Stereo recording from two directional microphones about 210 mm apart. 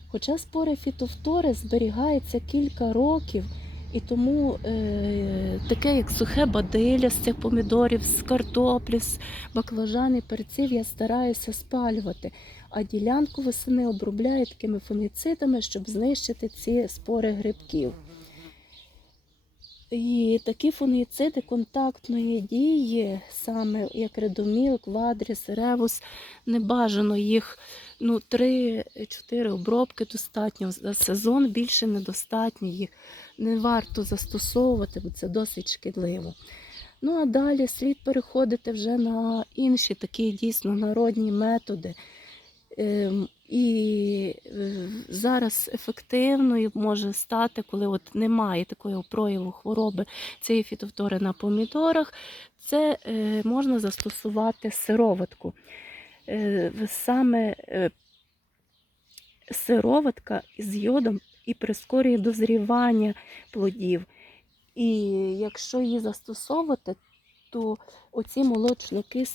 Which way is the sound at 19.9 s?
20° left (ahead or behind).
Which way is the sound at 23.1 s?
20° left (ahead or behind).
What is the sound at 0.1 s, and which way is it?
Speech, 25° left (ahead or behind).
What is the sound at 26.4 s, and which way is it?
Speech, centre (ahead or behind).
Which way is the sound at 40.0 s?
Centre (ahead or behind).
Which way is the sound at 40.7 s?
15° left (ahead or behind).